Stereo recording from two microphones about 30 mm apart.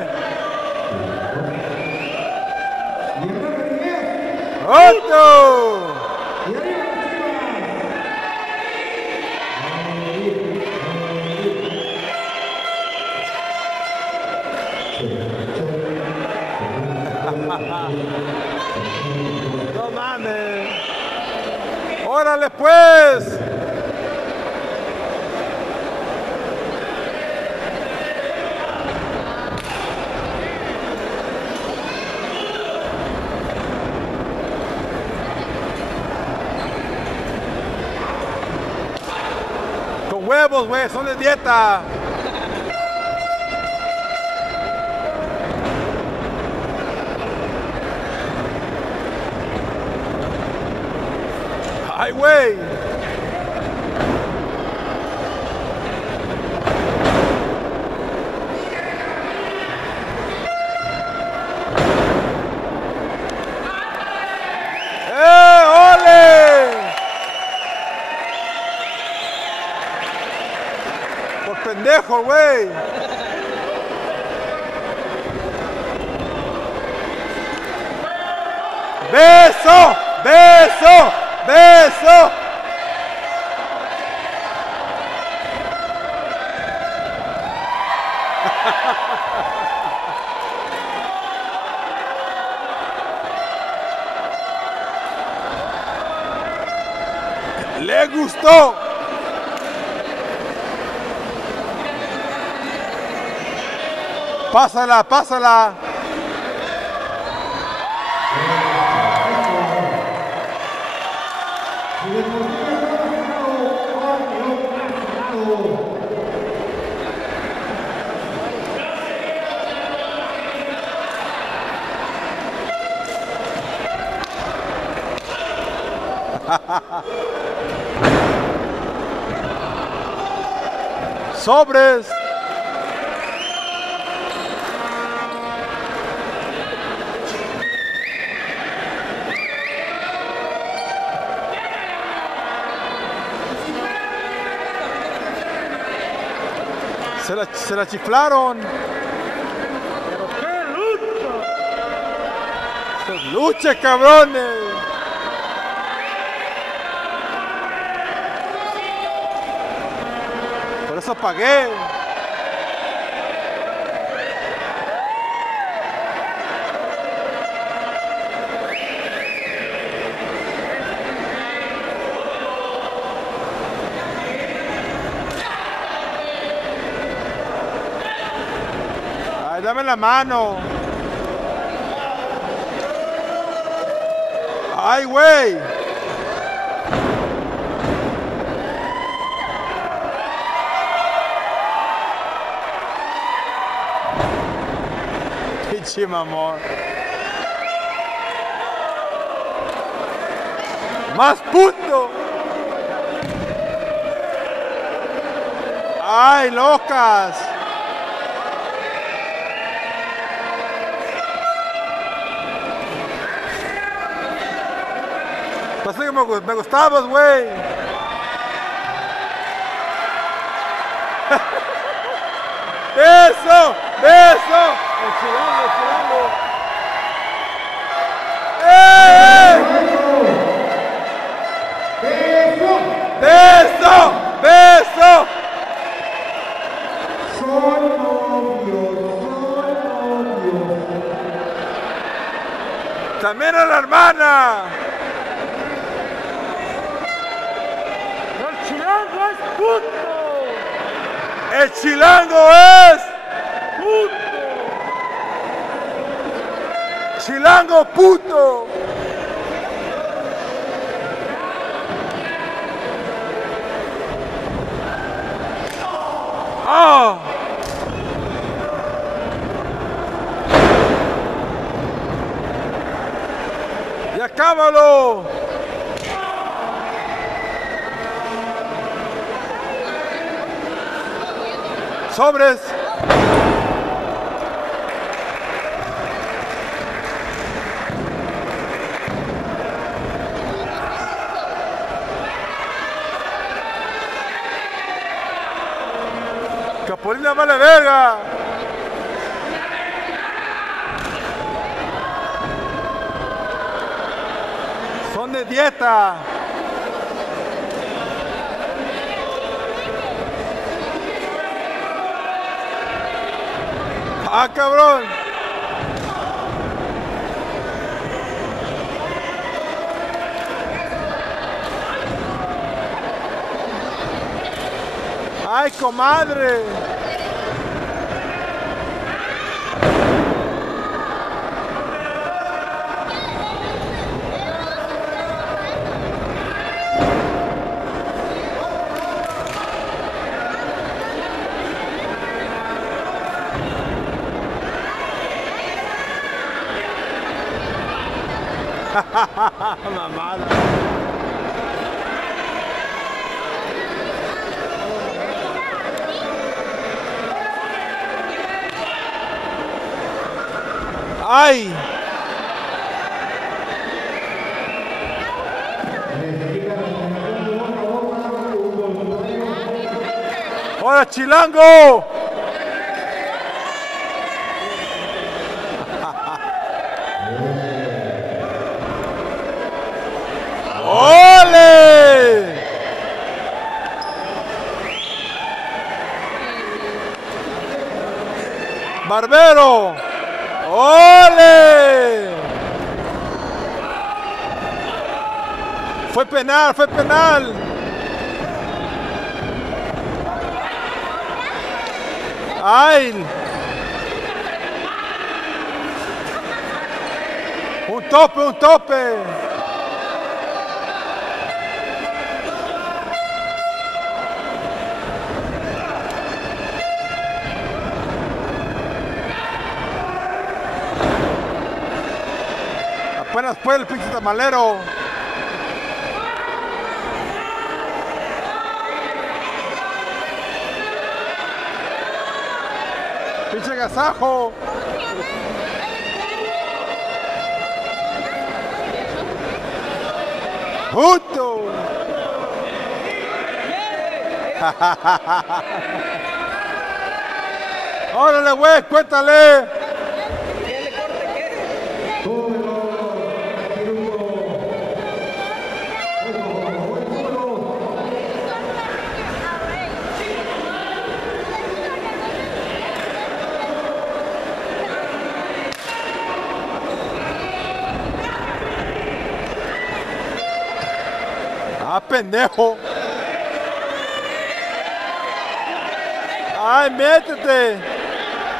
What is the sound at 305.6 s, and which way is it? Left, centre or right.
Speech, centre.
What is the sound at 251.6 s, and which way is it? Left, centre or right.
Speech, centre.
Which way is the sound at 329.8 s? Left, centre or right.
Centre.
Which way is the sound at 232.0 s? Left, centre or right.
Centre.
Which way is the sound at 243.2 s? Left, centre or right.
Centre.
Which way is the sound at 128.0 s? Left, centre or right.
Centre.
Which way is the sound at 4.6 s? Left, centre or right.
Right.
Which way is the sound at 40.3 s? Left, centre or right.
Centre.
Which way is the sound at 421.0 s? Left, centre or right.
Centre.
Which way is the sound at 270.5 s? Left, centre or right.
Centre.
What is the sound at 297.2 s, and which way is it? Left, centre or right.
A man's voice, centre.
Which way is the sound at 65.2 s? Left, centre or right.
Centre.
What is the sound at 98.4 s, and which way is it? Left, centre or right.
Speech, centre.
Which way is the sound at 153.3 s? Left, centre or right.
Centre.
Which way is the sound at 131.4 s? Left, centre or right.
Centre.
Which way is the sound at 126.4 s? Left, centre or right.
Centre.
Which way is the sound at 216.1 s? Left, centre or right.
Centre.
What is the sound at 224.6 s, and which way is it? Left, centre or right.
A man's voice, centre.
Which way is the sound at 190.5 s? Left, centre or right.
Centre.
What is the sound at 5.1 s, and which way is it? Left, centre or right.
Speech, centre.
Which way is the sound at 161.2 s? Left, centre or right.
Centre.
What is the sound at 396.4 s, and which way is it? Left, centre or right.
Speech, centre.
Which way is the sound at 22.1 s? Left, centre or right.
Centre.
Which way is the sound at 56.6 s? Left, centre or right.
Centre.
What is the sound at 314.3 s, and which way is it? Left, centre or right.
Speech, centre.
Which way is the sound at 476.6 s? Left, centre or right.
Centre.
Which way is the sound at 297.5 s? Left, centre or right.
Right.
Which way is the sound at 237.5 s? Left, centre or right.
Centre.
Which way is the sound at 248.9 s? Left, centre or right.
Right.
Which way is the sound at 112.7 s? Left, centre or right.
Centre.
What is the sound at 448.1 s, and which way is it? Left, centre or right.
A man's voice, centre.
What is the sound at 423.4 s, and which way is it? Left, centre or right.
A man's voice, centre.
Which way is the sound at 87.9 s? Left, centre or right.
Centre.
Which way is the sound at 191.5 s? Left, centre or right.
Centre.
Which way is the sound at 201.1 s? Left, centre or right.
Centre.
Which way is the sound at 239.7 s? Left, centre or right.
Centre.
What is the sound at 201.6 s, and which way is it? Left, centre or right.
Speech, centre.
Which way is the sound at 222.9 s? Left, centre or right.
Centre.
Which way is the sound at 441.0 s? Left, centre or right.
Centre.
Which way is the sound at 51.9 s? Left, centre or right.
Centre.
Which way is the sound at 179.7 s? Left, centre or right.
Centre.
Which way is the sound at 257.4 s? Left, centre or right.
Centre.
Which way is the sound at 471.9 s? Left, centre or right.
Centre.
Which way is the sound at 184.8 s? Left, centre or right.
Centre.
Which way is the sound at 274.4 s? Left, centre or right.
Centre.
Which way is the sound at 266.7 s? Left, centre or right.
Right.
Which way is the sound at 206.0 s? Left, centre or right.
Centre.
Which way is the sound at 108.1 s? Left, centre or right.
Centre.